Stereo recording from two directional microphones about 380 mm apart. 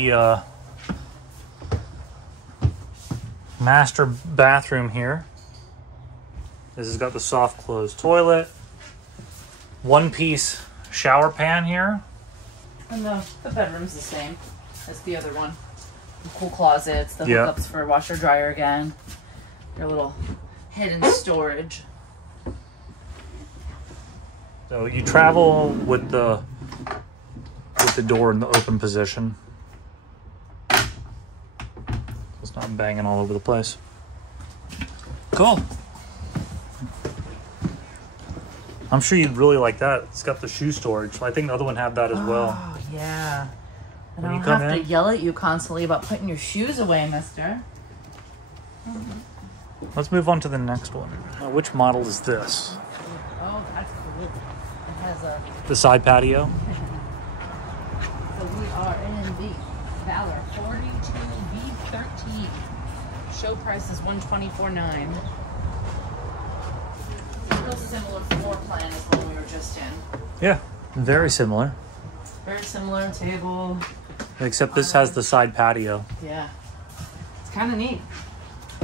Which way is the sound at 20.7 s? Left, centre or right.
Centre.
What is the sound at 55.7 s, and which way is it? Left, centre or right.
Speech, centre.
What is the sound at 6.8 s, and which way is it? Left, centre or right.
Speech, centre.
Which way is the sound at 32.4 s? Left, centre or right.
Centre.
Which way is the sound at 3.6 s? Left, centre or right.
Centre.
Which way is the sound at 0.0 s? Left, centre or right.
Centre.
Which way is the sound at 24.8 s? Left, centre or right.
Centre.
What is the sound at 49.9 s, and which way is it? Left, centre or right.
Speech, centre.